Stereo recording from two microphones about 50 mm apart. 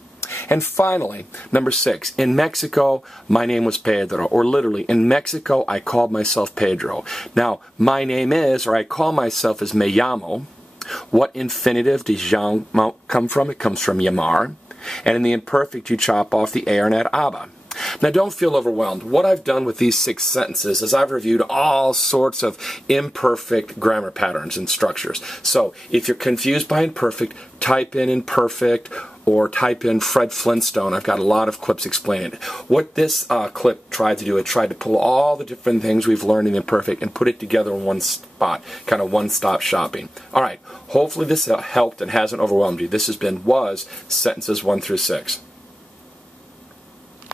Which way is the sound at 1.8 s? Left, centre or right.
Centre.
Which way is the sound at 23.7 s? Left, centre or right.
Centre.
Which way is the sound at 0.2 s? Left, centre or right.
Left.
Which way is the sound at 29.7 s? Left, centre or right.
Centre.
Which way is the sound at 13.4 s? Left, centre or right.
Centre.